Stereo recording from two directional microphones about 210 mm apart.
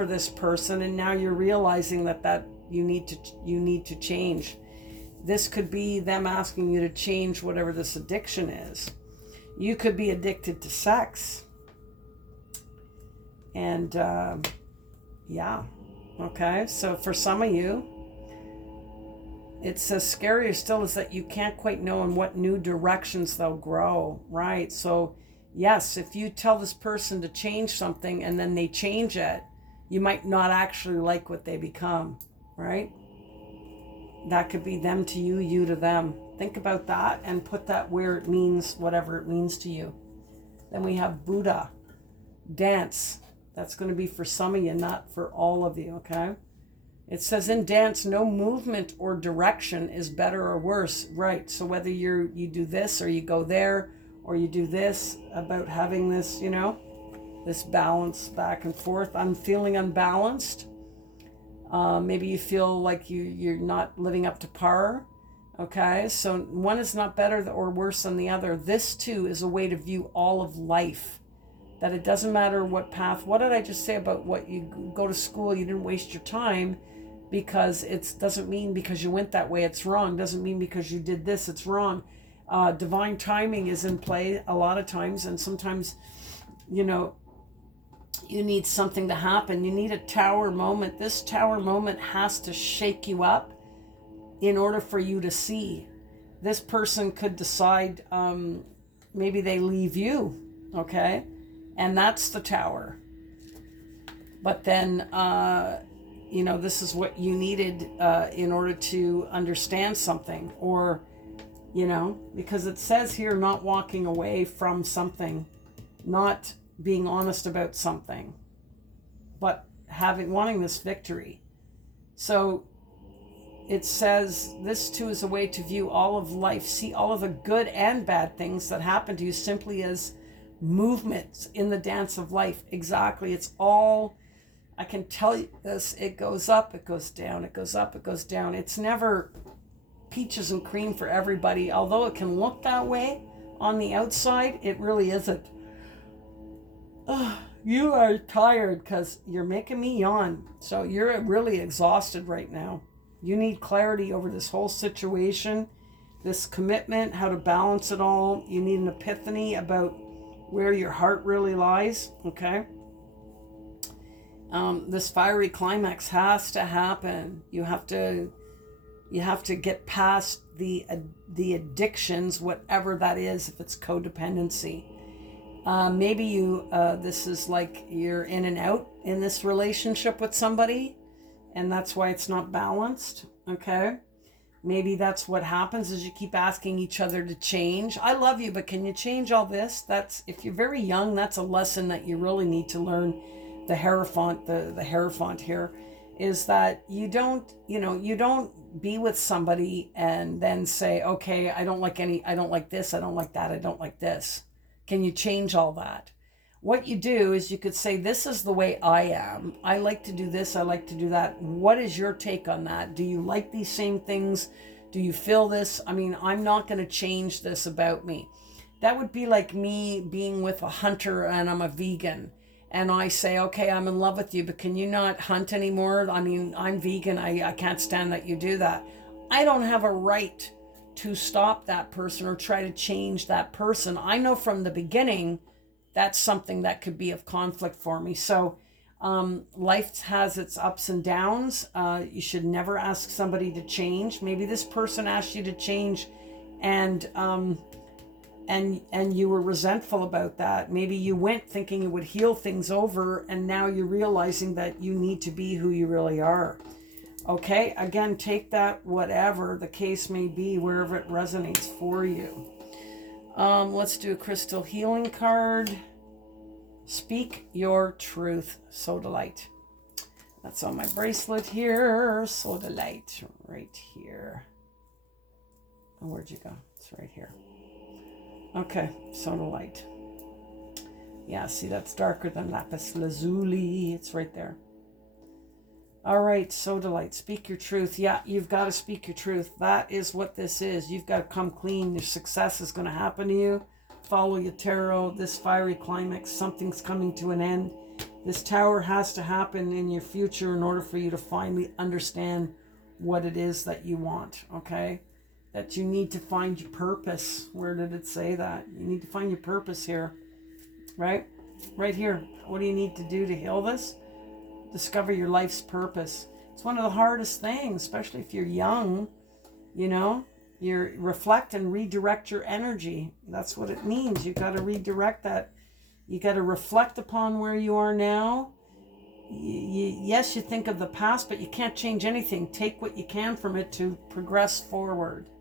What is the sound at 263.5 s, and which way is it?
Speech, 40° right (ahead or behind).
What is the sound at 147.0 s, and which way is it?
Speech, 35° right (ahead or behind).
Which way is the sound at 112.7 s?
35° right (ahead or behind).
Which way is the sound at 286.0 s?
35° right (ahead or behind).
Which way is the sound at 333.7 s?
35° right (ahead or behind).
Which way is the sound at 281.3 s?
35° right (ahead or behind).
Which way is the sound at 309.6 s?
35° right (ahead or behind).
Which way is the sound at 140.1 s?
40° right (ahead or behind).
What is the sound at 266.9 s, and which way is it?
Speech, 35° right (ahead or behind).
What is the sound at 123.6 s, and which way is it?
Speech, 35° right (ahead or behind).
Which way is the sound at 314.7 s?
35° right (ahead or behind).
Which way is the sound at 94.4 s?
35° right (ahead or behind).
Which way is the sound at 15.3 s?
40° right (ahead or behind).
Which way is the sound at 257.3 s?
40° right (ahead or behind).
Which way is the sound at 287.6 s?
35° right (ahead or behind).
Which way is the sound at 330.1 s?
30° right (ahead or behind).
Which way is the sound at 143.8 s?
40° right (ahead or behind).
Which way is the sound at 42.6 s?
40° right (ahead or behind).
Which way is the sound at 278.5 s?
35° right (ahead or behind).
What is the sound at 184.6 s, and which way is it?
Speech, 35° right (ahead or behind).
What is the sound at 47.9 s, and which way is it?
Speech, 40° right (ahead or behind).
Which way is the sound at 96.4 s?
35° right (ahead or behind).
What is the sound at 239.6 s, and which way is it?
Speech, 40° right (ahead or behind).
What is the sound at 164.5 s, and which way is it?
Speech, 40° right (ahead or behind).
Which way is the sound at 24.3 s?
40° right (ahead or behind).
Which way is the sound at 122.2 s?
35° right (ahead or behind).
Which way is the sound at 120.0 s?
35° right (ahead or behind).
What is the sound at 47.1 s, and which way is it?
Speech, 40° right (ahead or behind).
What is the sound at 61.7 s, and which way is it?
Speech, 35° right (ahead or behind).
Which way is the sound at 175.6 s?
35° right (ahead or behind).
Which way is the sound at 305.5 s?
35° right (ahead or behind).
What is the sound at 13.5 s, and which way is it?
Speech, 35° right (ahead or behind).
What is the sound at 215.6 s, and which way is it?
Speech, 35° right (ahead or behind).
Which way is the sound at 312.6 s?
35° right (ahead or behind).